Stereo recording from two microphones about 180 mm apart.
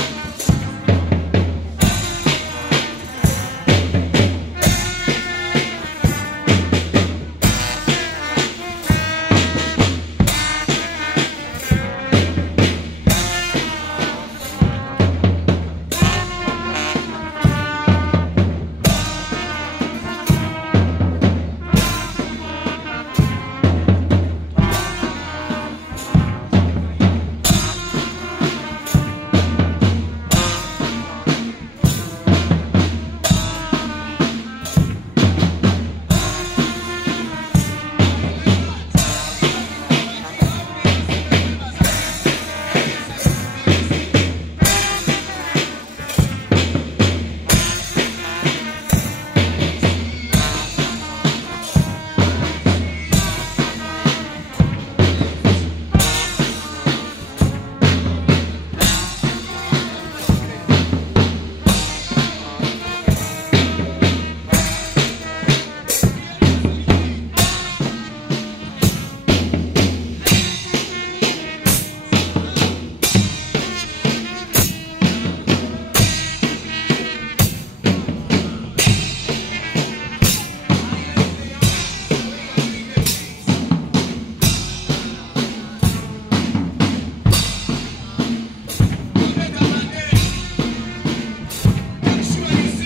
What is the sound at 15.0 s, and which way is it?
Drum, 35° right (ahead or behind).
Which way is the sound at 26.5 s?
30° right (ahead or behind).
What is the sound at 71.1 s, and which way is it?
Drum, 40° left (ahead or behind).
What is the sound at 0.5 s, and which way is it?
Music, 45° right (ahead or behind).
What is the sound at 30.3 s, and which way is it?
Music, 25° right (ahead or behind).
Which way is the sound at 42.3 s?
45° right (ahead or behind).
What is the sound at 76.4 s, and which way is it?
Drum kit, 40° left (ahead or behind).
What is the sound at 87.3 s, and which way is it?
Drum kit, 25° left (ahead or behind).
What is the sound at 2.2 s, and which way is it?
Music, 40° right (ahead or behind).